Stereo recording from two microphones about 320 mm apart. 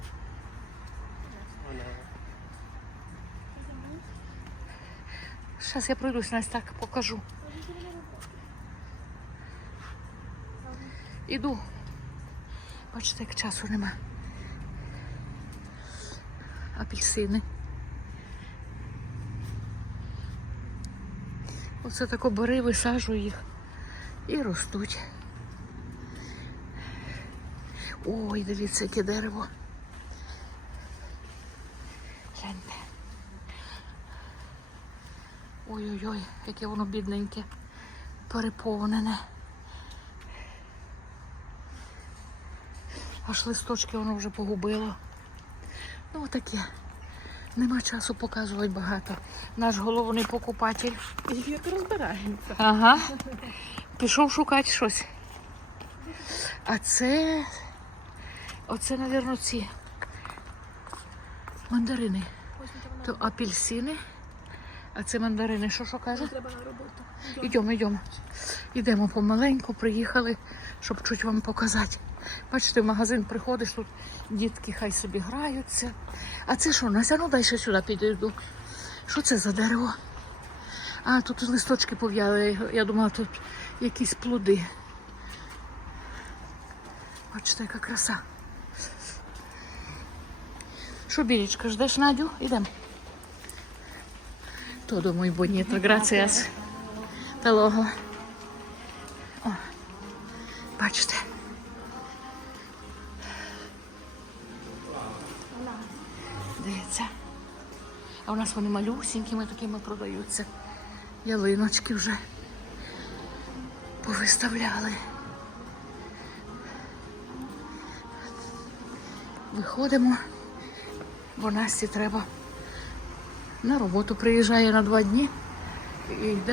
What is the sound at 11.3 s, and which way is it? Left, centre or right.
Speech, centre.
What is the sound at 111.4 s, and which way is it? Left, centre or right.
A woman's voice, centre.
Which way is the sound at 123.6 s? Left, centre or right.
Centre.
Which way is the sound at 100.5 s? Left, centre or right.
Centre.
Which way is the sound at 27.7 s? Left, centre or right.
Centre.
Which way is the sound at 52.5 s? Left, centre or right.
Centre.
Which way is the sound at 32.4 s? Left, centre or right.
Centre.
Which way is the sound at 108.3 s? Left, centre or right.
Centre.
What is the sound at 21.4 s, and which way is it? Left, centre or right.
Vehicle, centre.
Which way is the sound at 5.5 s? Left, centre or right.
Centre.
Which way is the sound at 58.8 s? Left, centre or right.
Centre.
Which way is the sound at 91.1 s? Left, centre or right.
Centre.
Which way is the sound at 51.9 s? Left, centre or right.
Centre.